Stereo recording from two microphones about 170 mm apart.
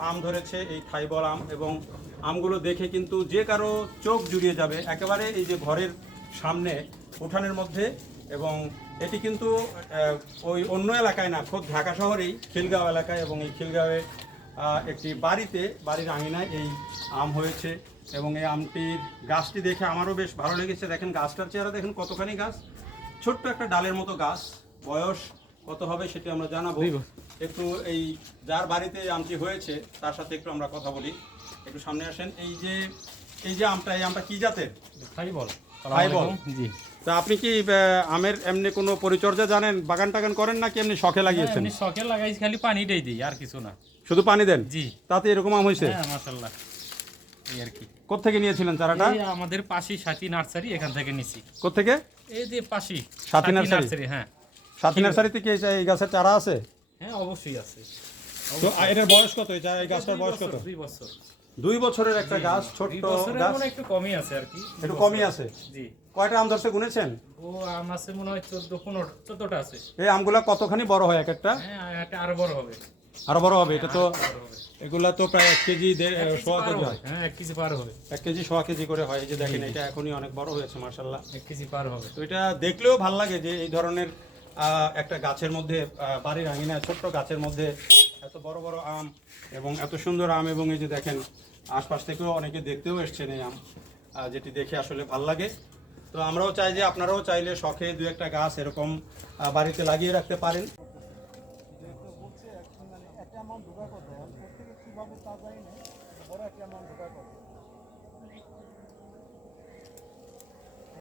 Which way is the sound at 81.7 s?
20° left (ahead or behind).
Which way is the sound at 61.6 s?
30° left (ahead or behind).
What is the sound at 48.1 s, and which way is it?
Speech, centre (ahead or behind).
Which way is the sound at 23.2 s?
5° right (ahead or behind).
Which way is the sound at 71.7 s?
10° left (ahead or behind).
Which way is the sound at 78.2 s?
5° left (ahead or behind).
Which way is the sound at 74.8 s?
45° left (ahead or behind).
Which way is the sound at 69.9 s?
20° left (ahead or behind).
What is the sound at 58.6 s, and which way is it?
Speech, 50° left (ahead or behind).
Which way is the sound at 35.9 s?
5° right (ahead or behind).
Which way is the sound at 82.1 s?
Centre (ahead or behind).